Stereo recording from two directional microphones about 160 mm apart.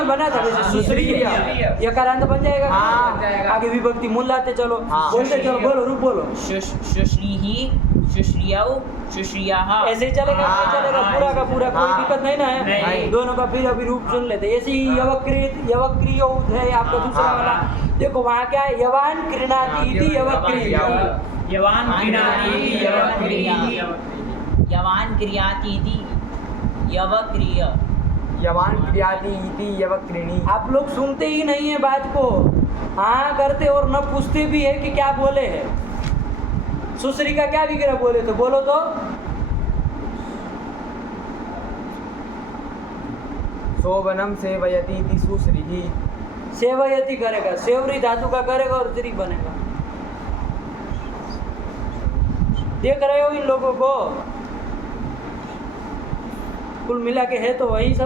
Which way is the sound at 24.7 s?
40° right (ahead or behind).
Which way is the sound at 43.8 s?
10° left (ahead or behind).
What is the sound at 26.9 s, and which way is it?
A woman's voice, 35° right (ahead or behind).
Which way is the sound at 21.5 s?
55° left (ahead or behind).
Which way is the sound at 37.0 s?
15° right (ahead or behind).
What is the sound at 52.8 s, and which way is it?
A man's voice, 5° right (ahead or behind).